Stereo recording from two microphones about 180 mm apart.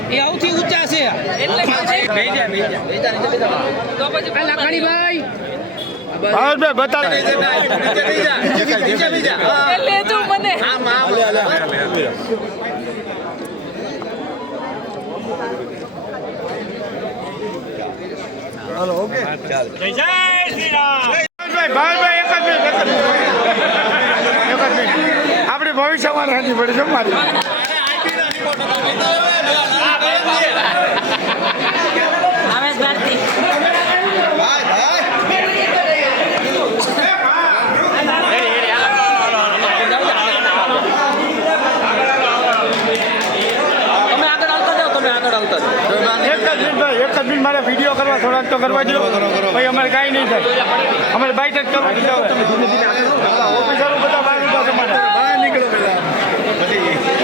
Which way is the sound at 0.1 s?
60° left (ahead or behind).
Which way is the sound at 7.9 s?
75° right (ahead or behind).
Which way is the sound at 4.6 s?
55° left (ahead or behind).